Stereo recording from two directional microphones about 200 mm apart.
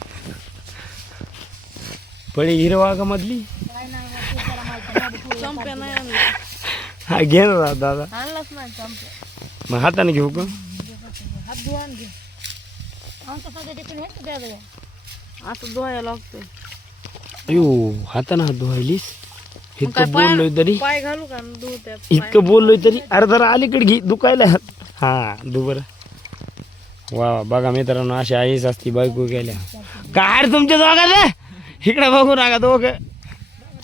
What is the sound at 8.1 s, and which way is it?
Speech, 10° right (ahead or behind).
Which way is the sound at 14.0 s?
50° right (ahead or behind).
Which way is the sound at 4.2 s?
5° left (ahead or behind).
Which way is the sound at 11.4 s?
45° left (ahead or behind).